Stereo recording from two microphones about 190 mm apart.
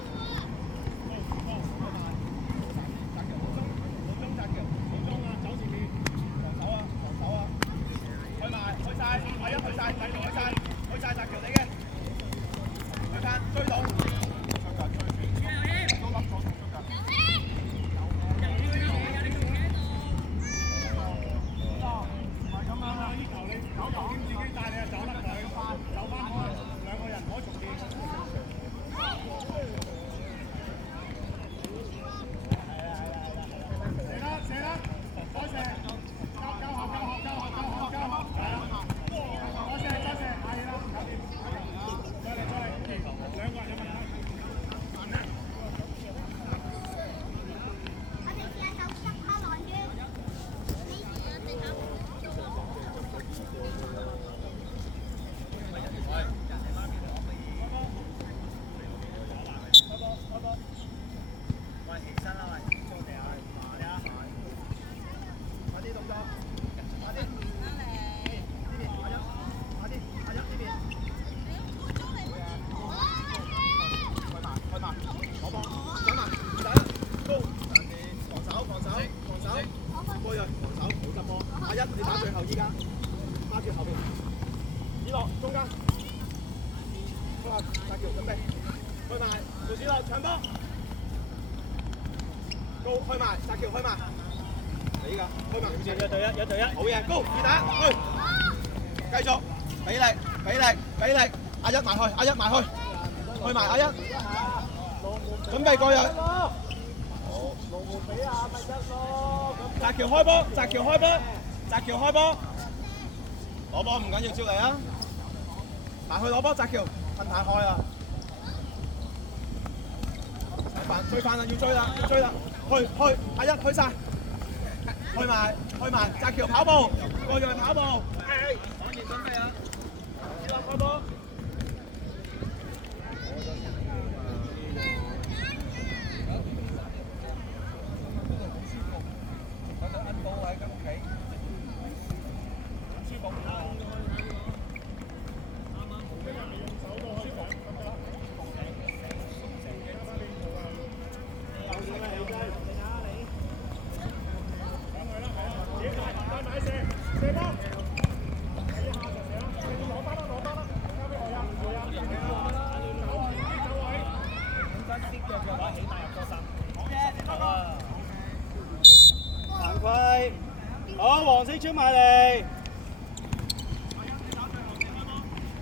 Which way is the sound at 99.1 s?
40° right (ahead or behind).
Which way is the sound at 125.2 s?
55° right (ahead or behind).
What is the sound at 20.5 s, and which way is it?
Music, 60° left (ahead or behind).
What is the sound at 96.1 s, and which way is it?
Speech, 55° left (ahead or behind).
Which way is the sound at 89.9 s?
50° right (ahead or behind).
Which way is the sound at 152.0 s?
40° left (ahead or behind).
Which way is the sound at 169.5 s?
55° left (ahead or behind).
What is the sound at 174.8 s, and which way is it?
Vehicle, 40° left (ahead or behind).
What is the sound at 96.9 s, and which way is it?
Speech, 40° right (ahead or behind).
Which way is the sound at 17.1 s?
65° left (ahead or behind).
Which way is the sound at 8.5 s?
50° right (ahead or behind).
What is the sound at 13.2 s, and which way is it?
Vehicle, 50° right (ahead or behind).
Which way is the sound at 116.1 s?
55° right (ahead or behind).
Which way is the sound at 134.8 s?
55° left (ahead or behind).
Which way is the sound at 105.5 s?
30° right (ahead or behind).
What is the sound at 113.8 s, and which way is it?
Speech, 35° right (ahead or behind).